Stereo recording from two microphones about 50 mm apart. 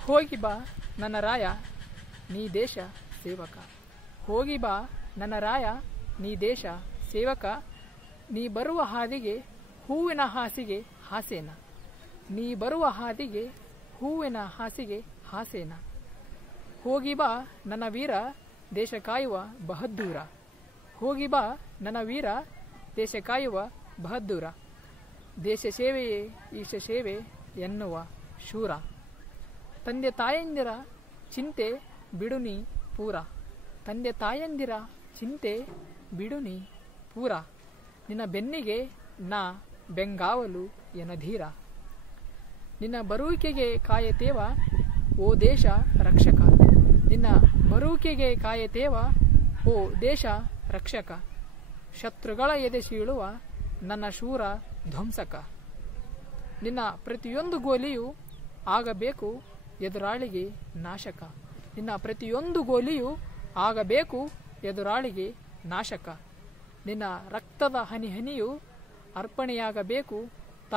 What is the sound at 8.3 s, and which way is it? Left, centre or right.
A woman's voice, left.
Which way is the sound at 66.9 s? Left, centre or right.
Left.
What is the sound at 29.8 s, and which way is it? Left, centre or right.
Speech, left.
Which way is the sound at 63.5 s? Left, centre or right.
Centre.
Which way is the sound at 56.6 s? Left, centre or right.
Left.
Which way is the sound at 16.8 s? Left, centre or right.
Left.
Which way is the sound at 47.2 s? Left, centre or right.
Left.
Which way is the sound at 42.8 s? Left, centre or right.
Left.